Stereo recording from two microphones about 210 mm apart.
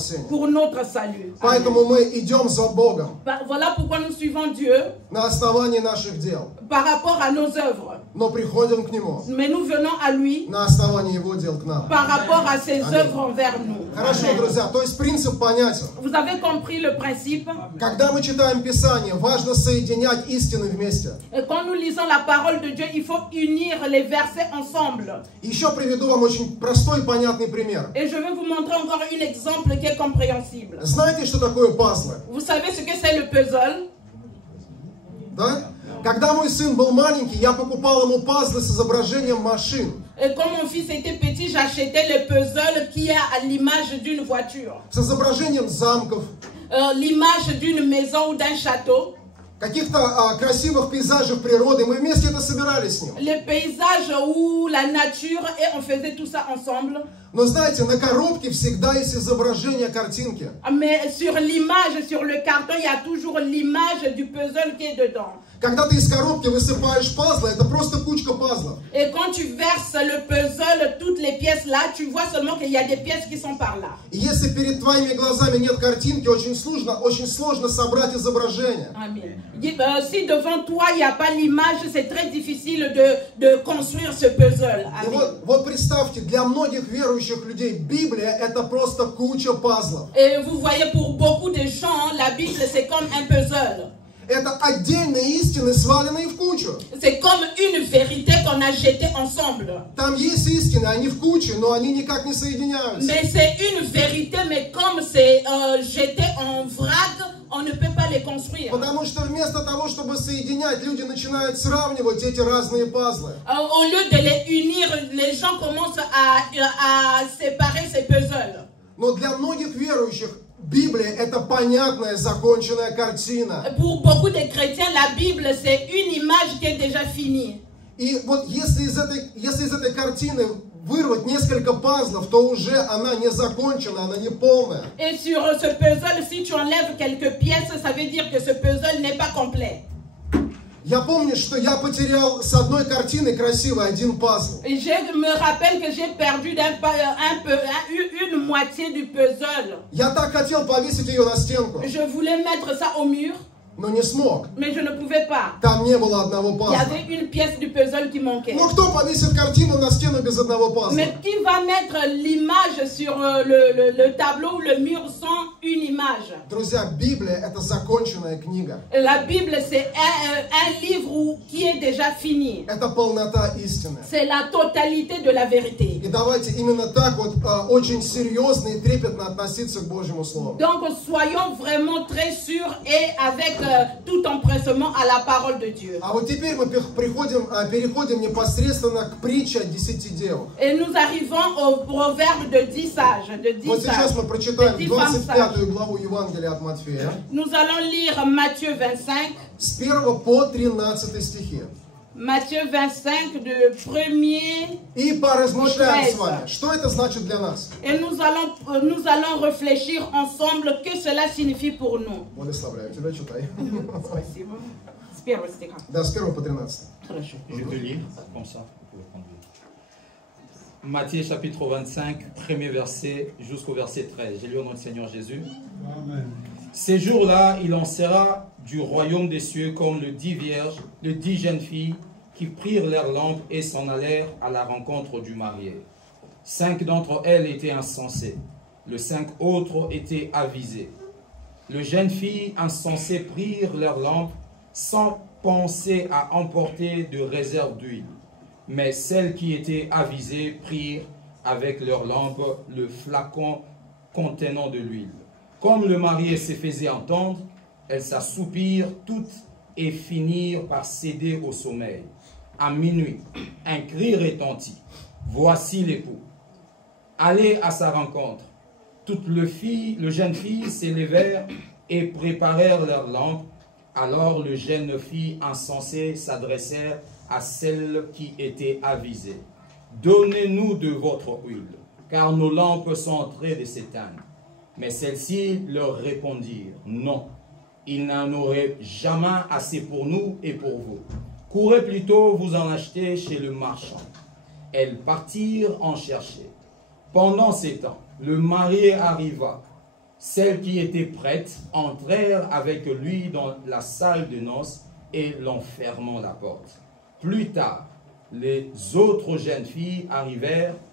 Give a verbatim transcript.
pour notre salut. Поэтому мы идем за Богом. Voilà pourquoi nous suivons Dieu. На основании наших дел. Par rapport à nos œuvres. Но приходим к Нему. Mais nous venons à lui. На основании Его дел к нам. Par rapport à ses œuvres envers nous. Хорошо, друзья. То есть принцип понятен. Vous avez compris le principe. Когда мы читаем Писание, важно соединять истины вместе. Quand nous lisons la parole de Dieu, il faut unir les versets ensemble. Еще приведу вам очень простой и понятный пример. Et je vais vous montrer encore un exemple qui est compréhensible. Знаете, что такое пазлы? Vous savez ce que c'est le puzzle? Да? Когда мой сын был маленький, я покупал ему пазлы с изображением машин. Et quand mon fils était petit, j'achetais le puzzle qui est à l'image d'une voiture. С изображением замков. Euh, l'image d'une maison ou d'un château. Каких-то а, красивых пейзажей природы. Мы вместе это собирали с ним. Les paysages ou la nature, et on faisait tout ça ensemble. Но знаете, на коробке всегда есть изображение картинки. Mais sur l'image, sur le carton, il y a toujours l'image du puzzle qui est dedans. Когда ты из коробки высыпаешь пазлы, это просто кучка пазлов. Et quand tu verses le puzzle, toutes les pièces là, tu vois seulement qu'il y a des pièces qui sont par là. И если перед твоими глазами нет картинки, очень сложно, очень сложно собрать изображение. Amen. Si devant toi il n'y a pas l'image, c'est très difficile de de construire ce puzzle. Amen. Вот, вот представьте, для многих верующих людей Библия это просто куча пазлов. Et vous voyez, pour beaucoup de gens, la Bible c'est comme un puzzle. Это отдельные истины, сваленные в кучу. C'est comme une vérité qu'on a jetée ensemble. Там есть истины, они в куче, но они никак не соединяются. Mais c'est une vérité, mais comme c'est euh, jeté en vrac, on ne peut pas les construire. Потому что вместо того, чтобы соединять, люди начинают сравнивать эти разные пазлы. Au lieu de les unir, les gens commencent à, à séparer ces puzzles. Но для многих верующих Библия – это понятная, законченная картина. Pour beaucoup de chrétiens, la Bible c'est une image qui est déjà finie. И вот если из этой, если из этой картины вырвать несколько пазлов, то уже она не закончена, она не полная. Et sur ce puzzle, si tu enlèves quelques pièces, ça veut dire que ce puzzle n'est pas complet. Я помню, что я потерял с одной картины красивой один пазл. Je me rappelle que j'ai perdu d'un un peu une moitié du puzzle. Я так хотел повесить ее на стенку. Je voulais mettre ça au mur. Но не смог. Mais je ne pouvais pas. Там не было одного пазла. Il y avait une pièce du puzzle qui manquait. Ну кто повесит картину на стену без одного пазла? Mais qui va mettre l'image sur le, le, le tableau ou le mur sans une image? Друзья, Библия это законченная книга. La Bible c'est un, un livre qui est déjà fini. Это полнота истины. C'est la totalité de la vérité. И давайте именно так вот очень серьезно и трепетно относиться к Божьему Слову. Donc soyons vraiment très sûrs et avec euh, tout empressement à la parole de Dieu. А вот теперь мы приходим, переходим непосредственно к притче о десяти девах. Et nous arrivons au proverbe de dix sages, de dix. Вот сейчас мы прочитаем двадцать пятую главу Евангелия от Матфея. Nous allons lire Matthieu vingt-cinq. С первого по тринадцатый стихи. Matthieu vingt-cinq, de premier. И поразмышляем с вами, что это значит для нас. Et nous allons, nous allons réfléchir ensemble que cela signifie pour nous. Благословляю тебя, читай. Спасибо. С первого стиха. Да, с первого по тринадцатый. Хорошо. Je te lis comme ça. Matthieu chapitre vingt-cinq, premier verset jusqu'au verset treize. J'ai lu au nom du Seigneur Jésus. Amen. Ces jours-là, il en sera du royaume des cieux comme le dix vierges, les dix jeunes filles qui prirent leurs lampes et s'en allèrent à la rencontre du marié. Cinq d'entre elles étaient insensées, les cinq autres étaient avisées. Les jeunes filles insensées prirent leurs lampes sans penser à emporter de réserve d'huile. Mais celles qui étaient avisées prirent avec leurs lampes le flacon contenant de l'huile. Comme le marié se faisait entendre, elles s'assoupirent toutes et finirent par céder au sommeil. À minuit, un cri retentit. Voici l'époux. Allez à sa rencontre. Toutes les filles, les jeunes filles s'élevèrent et préparèrent leurs lampes. Alors les jeunes filles insensées s'adressèrent à celles qui étaient avisées. Donnez-nous de votre huile, car nos lampes sont en train de s'éteindre. Mais celles-ci leur répondirent, non, il n'en aurait jamais assez pour nous et pour vous. Courez plutôt vous en acheter chez le marchand. Elles partirent en chercher. Pendant ces temps, le marié arriva. Celles qui étaient prêtes entrèrent avec lui dans la salle de noces et l'en fermant la porte. Plus tard, les autres jeunes filles arrivèrent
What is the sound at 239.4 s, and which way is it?
Speech, 45° right (ahead or behind).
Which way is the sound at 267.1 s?
45° right (ahead or behind).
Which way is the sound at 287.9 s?
40° right (ahead or behind).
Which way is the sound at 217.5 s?
40° right (ahead or behind).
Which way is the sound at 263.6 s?
45° right (ahead or behind).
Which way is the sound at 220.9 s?
45° right (ahead or behind).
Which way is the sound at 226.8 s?
45° right (ahead or behind).